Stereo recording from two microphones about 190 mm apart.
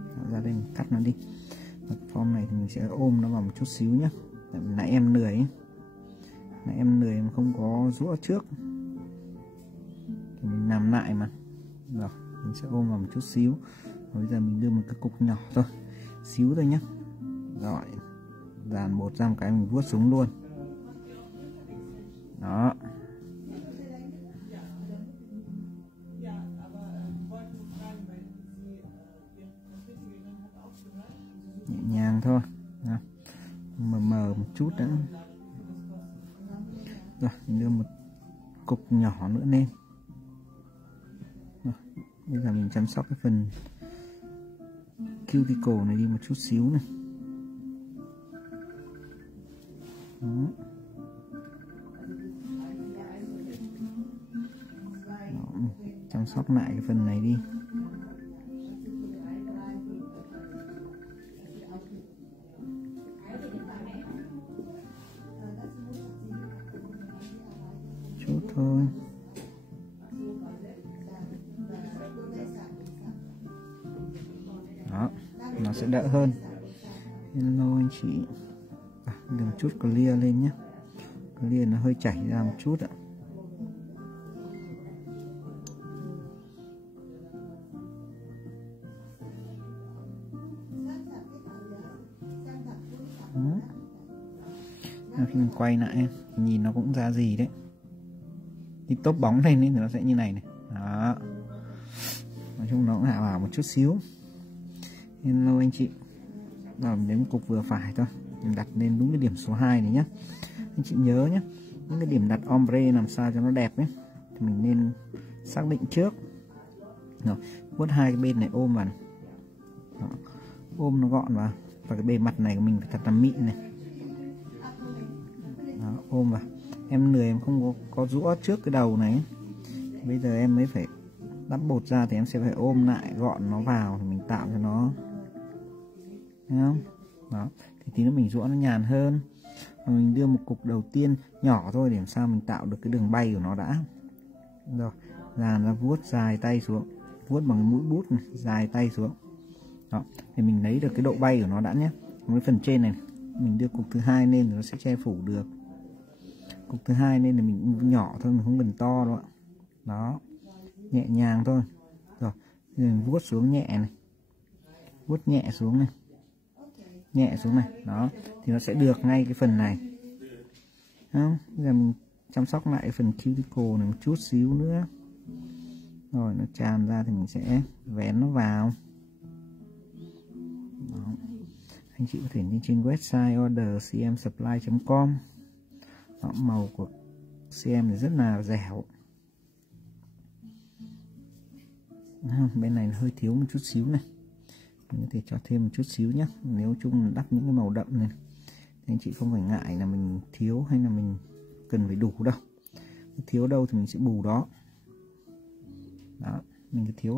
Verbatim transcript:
ra đây mình cắt nó đi. Form này thì mình sẽ ôm nó vào một chút xíu nhé. Tại vì nãy em lười ấy. Nãy em lười em không có rũa trước thì mình làm lại mà. Rồi mình sẽ ôm vào một chút xíu. Bây giờ mình đưa một cái cục nhỏ thôi, xíu thôi nhé. Rồi dàn bột ra một cái mình vuốt xuống luôn. Đó. Nhẹ nhàng thôi. Đó. Mờ mờ một chút nữa. Rồi mình đưa một cục nhỏ nữa lên. Rồi, bây giờ mình chăm sóc cái phần cuticle này đi một chút xíu này. Đó. Đó, chăm sóc lại cái phần này đi. Chút thôi. Đó, nó sẽ đỡ hơn. Hello anh chị. À, đưa một chút clear lên nhé. Clear nó hơi chảy ra một chút ạ. Đó. Khi mình quay lại nhìn nó cũng ra gì đấy. Thì tốp bóng lên thì nó sẽ như này này. Đó. Nói chung nó cũng hạ vào một chút xíu. Hello anh chị. Rồi mình đến cục vừa phải thôi. Mình đặt lên đúng cái điểm số hai này nhé. Anh chị nhớ nhé, những cái điểm đặt ombre làm sao cho nó đẹp ấy thì mình nên xác định trước. Rồi vuốt hai cái bên này ôm vào này. Đó. Ôm nó gọn vào. Và cái bề mặt này của mình phải thật là mịn này. Đó, ôm vào. Em lười em không có, có rũa trước cái đầu này. Bây giờ em mới phải đắp bột ra thì em sẽ phải ôm lại gọn nó vào thì mình tạo cho nó, thấy không? Đó, thì tí nữa mình rũa nó nhàn hơn. Và mình đưa một cục đầu tiên nhỏ thôi để làm sao mình tạo được cái đường bay của nó đã. Rồi, dàn ra vuốt dài tay xuống, vuốt bằng cái mũi bút này, dài tay xuống. Đó, thì mình lấy được cái độ bay của nó đã nhé. Cái phần trên này mình đưa cục thứ hai lên thì nó sẽ che phủ được. Cục thứ hai nên là mình nhỏ thôi, mình không cần to đâu ạ. Đó, nhẹ nhàng thôi. Rồi, mình vuốt xuống nhẹ này, vuốt nhẹ xuống này, nhẹ xuống này. Đó, thì nó sẽ được ngay cái phần này. Không? Bây giờ mình chăm sóc lại cái phần cuticle này một chút xíu nữa. Rồi nó tràn ra thì mình sẽ vén nó vào. Đó. Anh chị có thể lên trên website order c m supply chấm com. Đó, màu của xê em thì rất là dẻo. Bên này hơi thiếu một chút xíu này, mình có thể cho thêm một chút xíu nhé. Nếu chung đắp những cái màu đậm này thì anh chị không phải ngại là mình thiếu hay là mình cần phải đủ đâu. Thiếu đâu thì mình sẽ bù đó. Đó, mình cứ thiếu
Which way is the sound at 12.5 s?
Centre (ahead or behind).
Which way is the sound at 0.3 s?
15° left (ahead or behind).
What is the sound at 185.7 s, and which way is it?
Music, 15° left (ahead or behind).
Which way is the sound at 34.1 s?
15° left (ahead or behind).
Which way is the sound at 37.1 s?
15° left (ahead or behind).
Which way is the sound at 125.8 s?
15° left (ahead or behind).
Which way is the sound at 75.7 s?
5° right (ahead or behind).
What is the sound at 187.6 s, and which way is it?
Speech, 15° left (ahead or behind).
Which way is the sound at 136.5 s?
15° left (ahead or behind).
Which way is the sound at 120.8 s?
15° left (ahead or behind).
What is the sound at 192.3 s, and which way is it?
Speech, 15° left (ahead or behind).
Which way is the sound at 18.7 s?
15° left (ahead or behind).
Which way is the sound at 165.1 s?
15° left (ahead or behind).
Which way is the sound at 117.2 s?
10° left (ahead or behind).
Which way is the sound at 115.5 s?
10° left (ahead or behind).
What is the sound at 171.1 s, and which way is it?
Speech, 15° left (ahead or behind).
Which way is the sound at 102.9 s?
15° left (ahead or behind).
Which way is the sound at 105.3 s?
15° left (ahead or behind).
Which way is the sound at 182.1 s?
10° left (ahead or behind).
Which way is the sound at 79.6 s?
15° left (ahead or behind).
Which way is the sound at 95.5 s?
Centre (ahead or behind).